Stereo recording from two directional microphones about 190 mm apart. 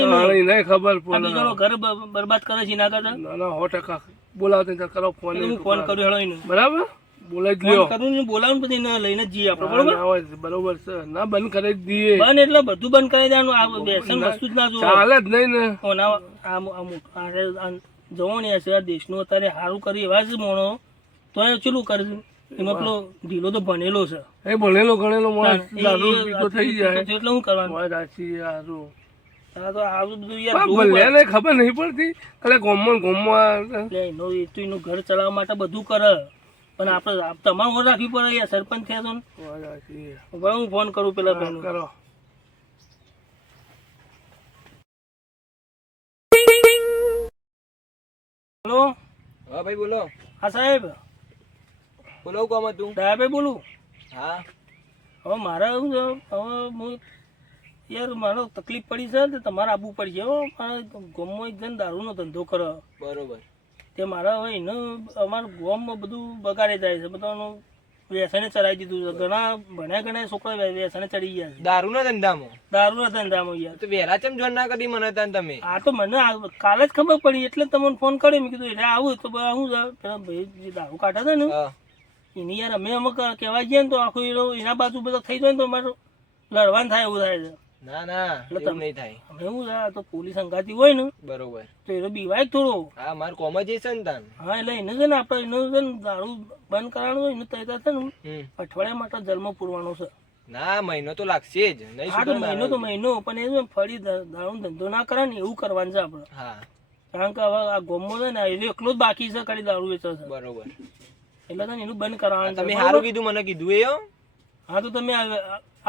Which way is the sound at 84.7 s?
15° left (ahead or behind).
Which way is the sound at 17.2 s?
35° left (ahead or behind).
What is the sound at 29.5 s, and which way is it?
Speech, 30° left (ahead or behind).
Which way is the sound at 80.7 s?
30° left (ahead or behind).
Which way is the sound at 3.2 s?
5° left (ahead or behind).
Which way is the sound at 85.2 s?
40° left (ahead or behind).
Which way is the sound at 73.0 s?
40° left (ahead or behind).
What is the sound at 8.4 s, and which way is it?
Speech, 30° left (ahead or behind).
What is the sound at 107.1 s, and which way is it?
A man's voice, 35° left (ahead or behind).